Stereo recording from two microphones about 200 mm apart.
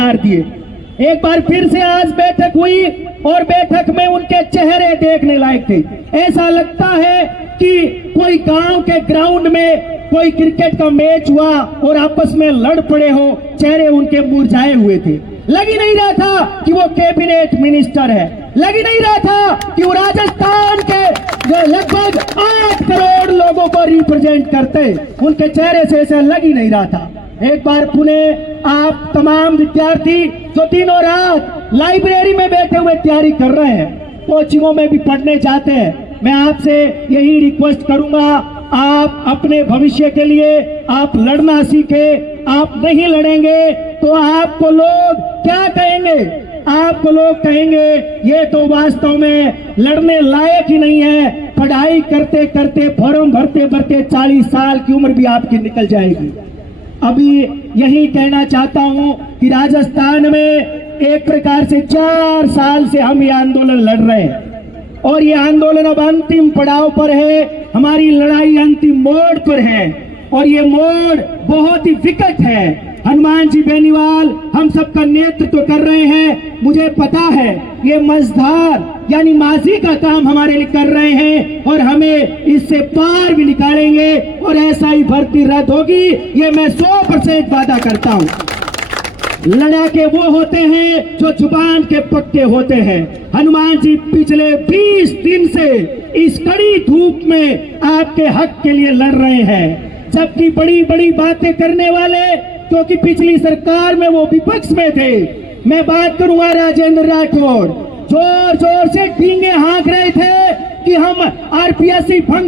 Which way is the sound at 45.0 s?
15° left (ahead or behind).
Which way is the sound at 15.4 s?
15° left (ahead or behind).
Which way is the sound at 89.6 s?
15° left (ahead or behind).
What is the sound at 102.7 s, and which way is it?
A man's voice, 15° left (ahead or behind).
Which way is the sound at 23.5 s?
15° left (ahead or behind).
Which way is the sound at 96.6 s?
15° left (ahead or behind).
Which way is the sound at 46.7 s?
15° left (ahead or behind).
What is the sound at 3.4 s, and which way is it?
A man's voice, 15° left (ahead or behind).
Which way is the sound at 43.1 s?
15° left (ahead or behind).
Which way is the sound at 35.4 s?
15° left (ahead or behind).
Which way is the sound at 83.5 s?
15° left (ahead or behind).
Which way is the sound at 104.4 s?
15° left (ahead or behind).